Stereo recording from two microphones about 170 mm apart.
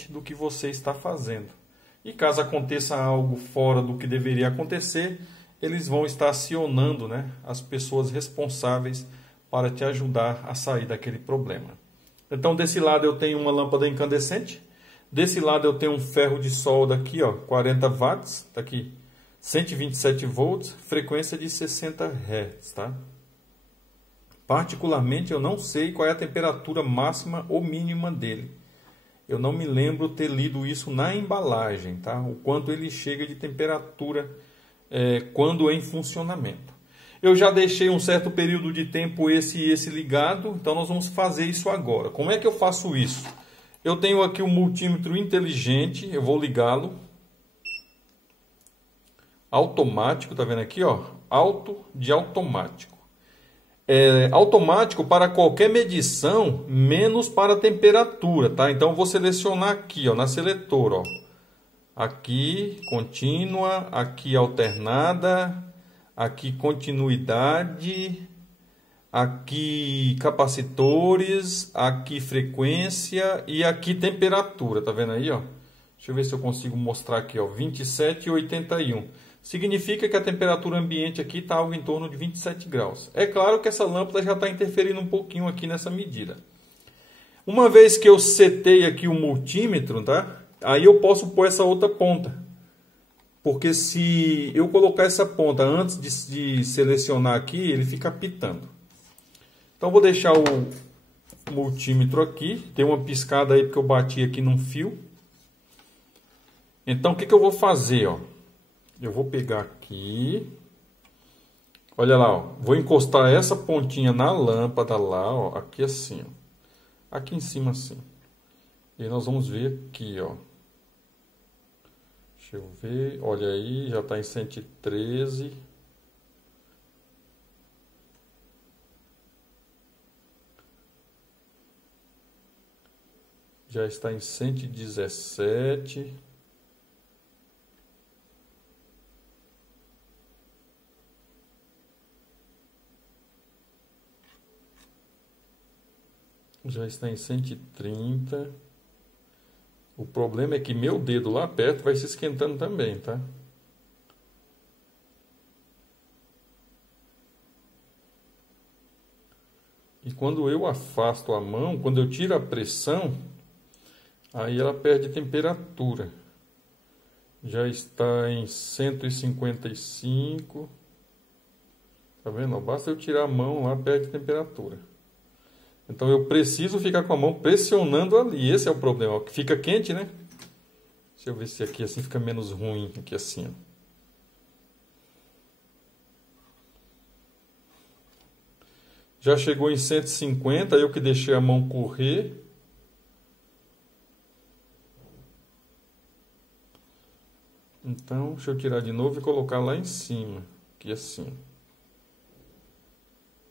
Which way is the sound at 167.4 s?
5° left (ahead or behind).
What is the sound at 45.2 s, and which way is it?
Speech, centre (ahead or behind).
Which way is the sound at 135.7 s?
Centre (ahead or behind).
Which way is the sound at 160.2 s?
5° left (ahead or behind).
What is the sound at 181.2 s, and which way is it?
Speech, centre (ahead or behind).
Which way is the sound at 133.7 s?
Centre (ahead or behind).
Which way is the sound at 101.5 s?
15° left (ahead or behind).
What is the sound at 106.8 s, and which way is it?
A man's voice, centre (ahead or behind).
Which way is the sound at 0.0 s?
Centre (ahead or behind).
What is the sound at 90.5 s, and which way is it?
Speech, 10° left (ahead or behind).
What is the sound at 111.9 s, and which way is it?
A man's voice, 5° left (ahead or behind).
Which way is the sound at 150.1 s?
5° left (ahead or behind).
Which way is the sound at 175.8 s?
5° left (ahead or behind).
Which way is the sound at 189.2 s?
Centre (ahead or behind).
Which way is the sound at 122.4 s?
Centre (ahead or behind).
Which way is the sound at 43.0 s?
Centre (ahead or behind).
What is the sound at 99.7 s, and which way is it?
Speech, 5° left (ahead or behind).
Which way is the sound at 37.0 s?
10° left (ahead or behind).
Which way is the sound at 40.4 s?
15° left (ahead or behind).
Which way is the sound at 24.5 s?
15° left (ahead or behind).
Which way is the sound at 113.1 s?
Centre (ahead or behind).